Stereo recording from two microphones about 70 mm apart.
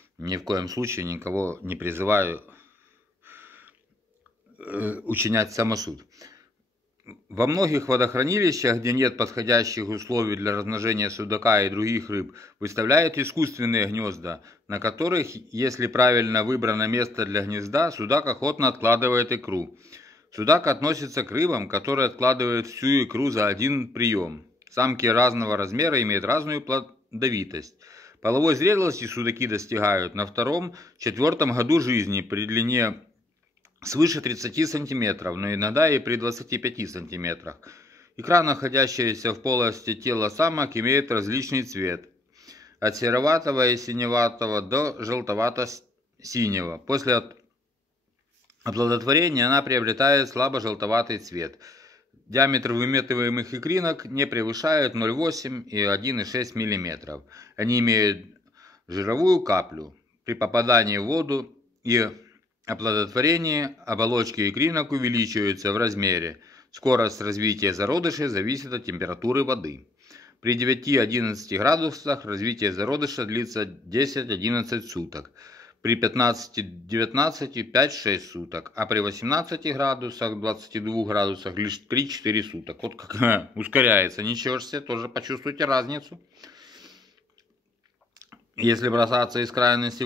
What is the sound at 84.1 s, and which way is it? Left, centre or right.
Speech, right.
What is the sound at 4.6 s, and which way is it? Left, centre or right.
Speech, right.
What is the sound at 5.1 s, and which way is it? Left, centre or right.
A man's voice, right.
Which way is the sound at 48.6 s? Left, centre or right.
Right.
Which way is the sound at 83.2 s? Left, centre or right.
Right.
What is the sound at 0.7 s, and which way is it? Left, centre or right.
A man's voice, right.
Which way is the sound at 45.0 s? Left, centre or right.
Right.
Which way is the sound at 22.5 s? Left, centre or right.
Right.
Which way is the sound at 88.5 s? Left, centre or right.
Right.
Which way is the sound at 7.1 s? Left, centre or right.
Right.